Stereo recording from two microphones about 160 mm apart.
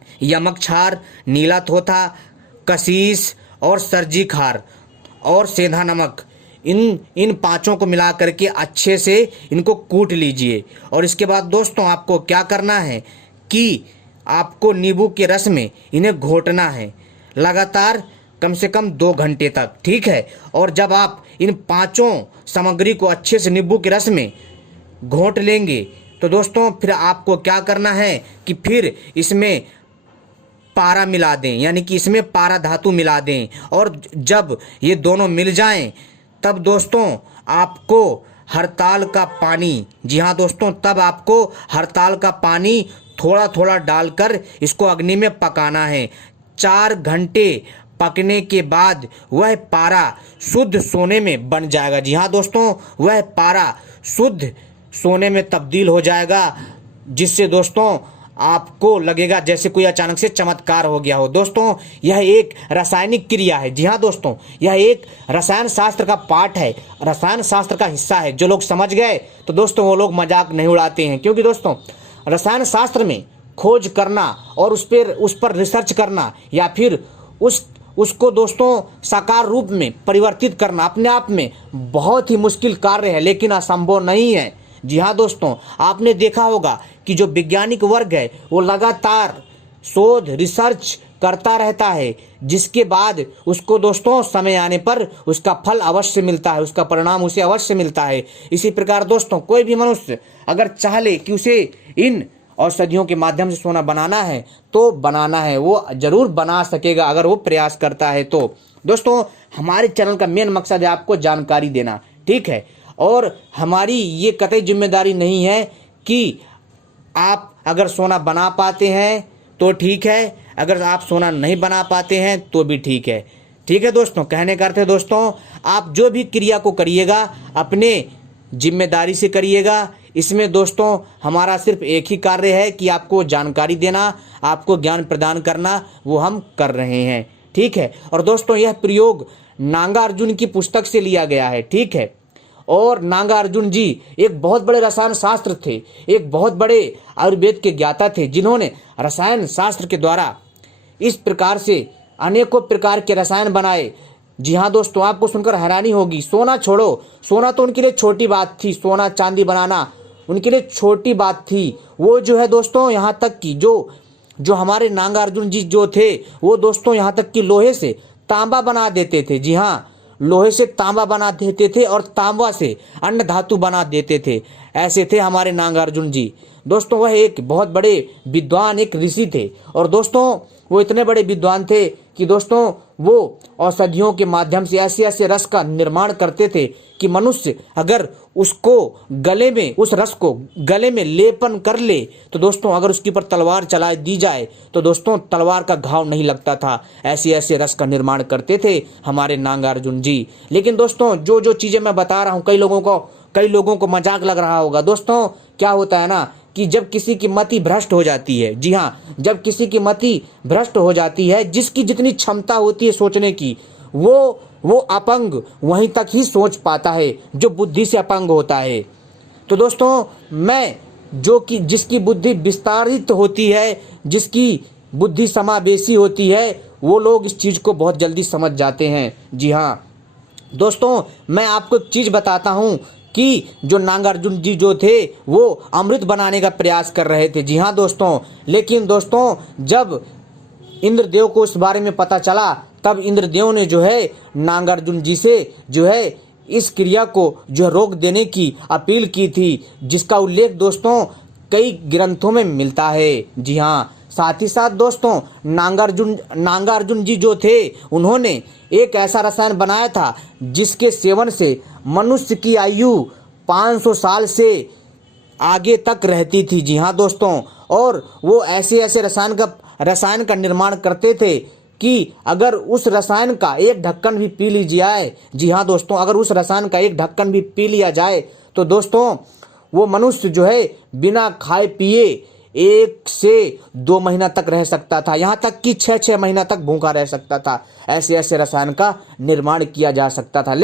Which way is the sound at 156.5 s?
30° right (ahead or behind).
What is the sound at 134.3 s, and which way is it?
A man's voice, 40° right (ahead or behind).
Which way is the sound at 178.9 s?
30° right (ahead or behind).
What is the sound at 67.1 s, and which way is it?
Speech, 45° right (ahead or behind).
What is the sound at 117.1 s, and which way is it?
Speech, 55° right (ahead or behind).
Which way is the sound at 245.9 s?
30° right (ahead or behind).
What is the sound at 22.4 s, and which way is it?
A man's voice, 65° right (ahead or behind).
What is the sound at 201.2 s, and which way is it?
Speech, 30° right (ahead or behind).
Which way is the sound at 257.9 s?
30° right (ahead or behind).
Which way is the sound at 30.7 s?
85° right.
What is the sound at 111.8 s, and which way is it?
A man's voice, 45° right (ahead or behind).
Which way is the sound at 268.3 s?
30° right (ahead or behind).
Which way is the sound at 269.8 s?
40° right (ahead or behind).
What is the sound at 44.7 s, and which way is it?
Speech, 85° right.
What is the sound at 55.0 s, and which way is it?
A man's voice, 55° right (ahead or behind).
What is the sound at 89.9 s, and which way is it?
Speech, 40° right (ahead or behind).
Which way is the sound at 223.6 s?
35° right (ahead or behind).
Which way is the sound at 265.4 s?
40° right (ahead or behind).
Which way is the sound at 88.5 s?
40° right (ahead or behind).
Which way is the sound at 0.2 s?
75° right (ahead or behind).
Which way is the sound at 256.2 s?
35° right (ahead or behind).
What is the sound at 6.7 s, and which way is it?
Speech, 40° right (ahead or behind).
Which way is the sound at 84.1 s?
45° right (ahead or behind).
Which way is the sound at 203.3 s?
45° right (ahead or behind).